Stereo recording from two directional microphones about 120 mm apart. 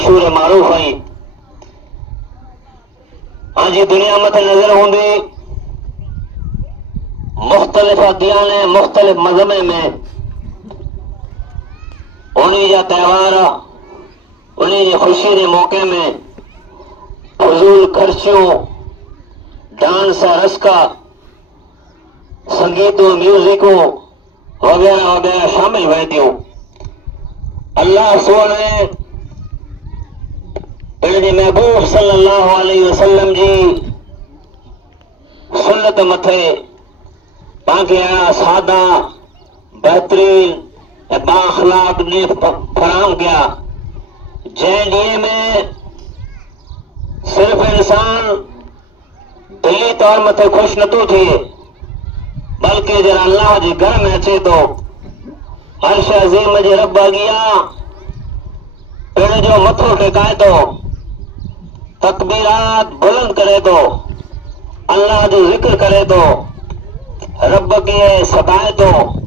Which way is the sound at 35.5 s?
55° right (ahead or behind).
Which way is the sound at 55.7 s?
55° right (ahead or behind).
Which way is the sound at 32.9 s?
55° right (ahead or behind).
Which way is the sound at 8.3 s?
50° right (ahead or behind).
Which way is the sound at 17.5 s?
45° right (ahead or behind).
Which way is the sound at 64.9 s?
75° right (ahead or behind).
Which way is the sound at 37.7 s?
55° right (ahead or behind).